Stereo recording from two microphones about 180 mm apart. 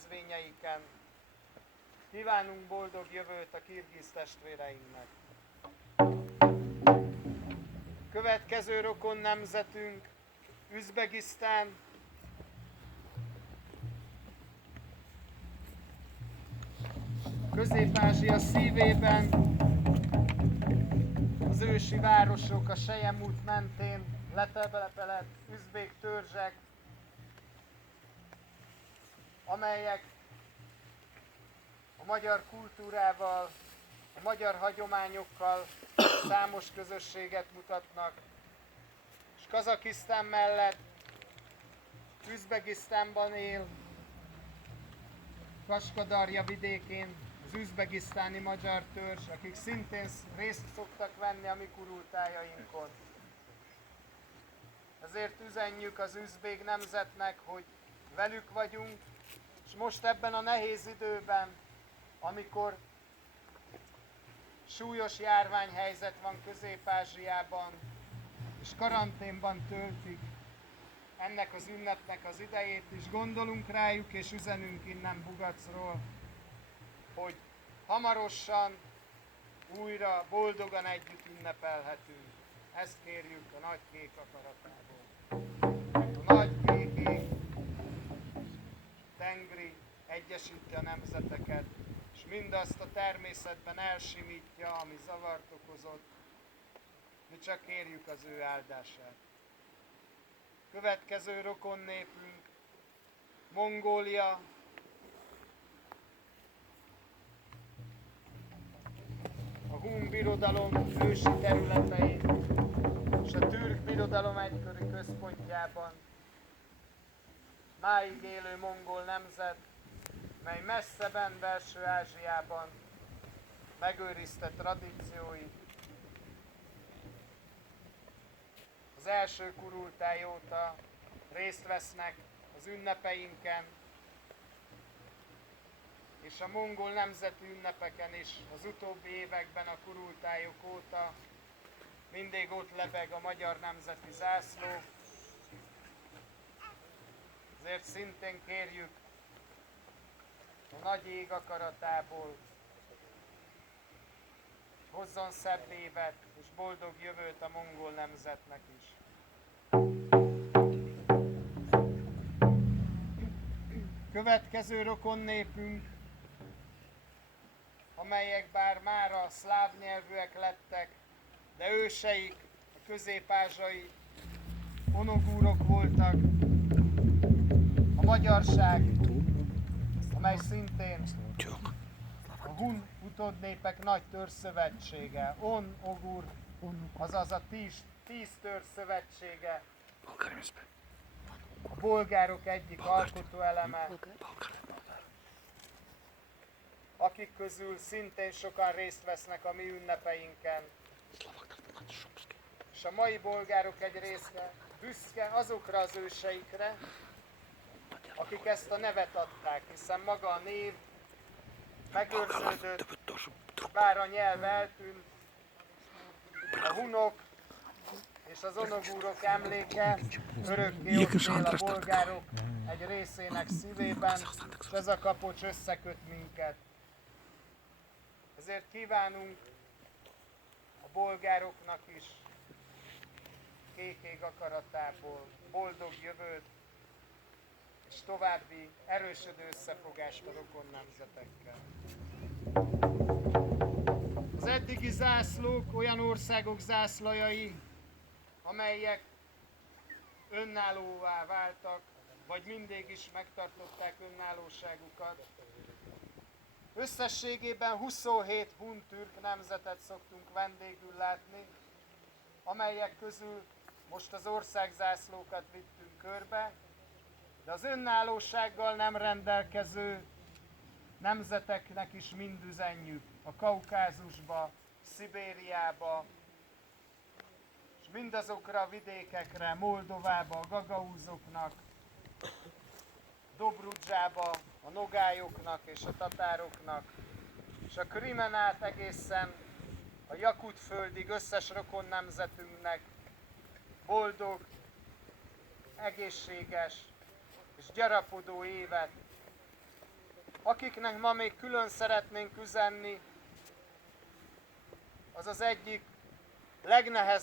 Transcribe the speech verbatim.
rendezvényeiken. Kívánunk boldog jövőt a kirgiz testvéreinknek. Következő rokon nemzetünk Üzbegisztán. Közép-Ázsia szívében, az ősi városok a Sejem út mentén letelepedett üzbék törzsek, amelyek a magyar kultúrával, a magyar hagyományokkal számos közösséget mutatnak, és Kazakisztán mellett Üzbegisztánban él, Kaskadarja vidékén az üzbegisztáni magyar törzs, akik szintén részt szoktak venni a mi kurultájainkon. Ezért üzenjük az üzbég nemzetnek, hogy velük vagyunk, és most ebben a nehéz időben, amikor súlyos járványhelyzet van Közép-Ázsiában, és karanténban töltik ennek az ünnepnek az idejét is, gondolunk rájuk és üzenünk innen Bugacról, hogy hamarosan újra boldogan együtt ünnepelhetünk. Ezt kérjük a nagy kék akaratából. A nagy kék ég, tengri egyesíti a nemzeteket, és mindazt a természetben elsimítja, ami zavart okozott. Mi csak kérjük az ő áldását. Következő rokon népünk, Mongólia. A hun birodalom ősi területein és a türk birodalom egykori központjában máig élő mongol nemzet, mely messzeben Belső-Ázsiában megőrizte tradícióit. Az első kurultáj óta részt vesznek az ünnepeinken, és a mongol nemzeti ünnepeken is az utóbbi években a kurultájok óta mindig ott lebeg a magyar nemzeti zászló. Ezért szintén kérjük a nagy ég akaratából, hozzon szebb évet és boldog jövőt a mongol nemzetnek is. Következő rokon népünk amelyek bár mára szláv nyelvűek lettek, de őseik a közép-ázsiai onogúrok voltak. A magyarság, amely szintén a hun utódnépek nagy törzszövetsége, on-ogur, azaz a tíz, tíz törzszövetsége, a bolgárok egyik alkotóeleme, akik közül szintén sokan részt vesznek a mi ünnepeinken. És a mai bolgárok egy része büszke azokra az őseikre, akik ezt a nevet adták, hiszen maga a név megőrződött, bár a nyelv eltűnt, a hunok és az onogúrok emléke örökké ott él a bolgárok egy részének szívében, és ez a kapocs összeköt minket. Ezért kívánunk a bolgároknak is kék ég akaratából boldog jövőt, és további erősödő összefogást a rokon nemzetekkel. Az eddigi zászlók olyan országok zászlajai, amelyek önállóvá váltak, vagy mindig is megtartották önállóságukat. Összességében huszonhét hun-türk nemzetet szoktunk vendégül látni, amelyek közül most az országzászlókat vittünk körbe, de az önállósággal nem rendelkező nemzeteknek is mind üzenjük a Kaukázusba, Szibériába, és mindazokra a vidékekre, Moldovába, a gagauzoknak, Dobrudzsába, a nogályoknak és a tatároknak, és a Krimen át egészen a Jakut-földig összes rokon nemzetünknek boldog, egészséges és gyarapodó évet. Akiknek ma még külön szeretnénk üzenni, az az egyik legnehezebb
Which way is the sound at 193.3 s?
40° left (ahead or behind).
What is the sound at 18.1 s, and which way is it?
Music, 60° left (ahead or behind).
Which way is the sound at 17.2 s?
20° right (ahead or behind).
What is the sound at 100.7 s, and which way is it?
Speech, 50° left (ahead or behind).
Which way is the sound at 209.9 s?
30° left (ahead or behind).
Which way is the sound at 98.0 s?
55° left (ahead or behind).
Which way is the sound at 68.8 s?
35° left (ahead or behind).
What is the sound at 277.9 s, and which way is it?
Speech, 5° left (ahead or behind).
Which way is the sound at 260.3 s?
15° left (ahead or behind).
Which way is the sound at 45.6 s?
60° left (ahead or behind).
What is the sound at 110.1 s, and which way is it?
Speech, 55° left (ahead or behind).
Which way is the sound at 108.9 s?
50° right (ahead or behind).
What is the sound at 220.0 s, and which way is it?
Speech, 60° left (ahead or behind).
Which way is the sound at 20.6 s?
55° right (ahead or behind).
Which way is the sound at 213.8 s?
15° left (ahead or behind).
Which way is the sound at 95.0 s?
50° left (ahead or behind).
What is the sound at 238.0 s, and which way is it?
Speech, 50° left (ahead or behind).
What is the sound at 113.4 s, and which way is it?
Speech, 45° right (ahead or behind).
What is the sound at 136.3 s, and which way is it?
Speech, 60° left (ahead or behind).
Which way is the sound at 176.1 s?
55° right (ahead or behind).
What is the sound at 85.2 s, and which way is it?
Music, 15° right (ahead or behind).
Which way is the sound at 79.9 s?
50° left (ahead or behind).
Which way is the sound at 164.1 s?
45° left (ahead or behind).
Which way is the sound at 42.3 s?
55° left (ahead or behind).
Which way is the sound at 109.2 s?
45° right (ahead or behind).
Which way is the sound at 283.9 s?
10° left (ahead or behind).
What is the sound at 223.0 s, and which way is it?
Speech, 15° left (ahead or behind).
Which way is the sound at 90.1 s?
45° left (ahead or behind).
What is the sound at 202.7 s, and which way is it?
Speech, 50° left (ahead or behind).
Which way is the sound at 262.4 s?
15° left (ahead or behind).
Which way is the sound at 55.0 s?
5° left (ahead or behind).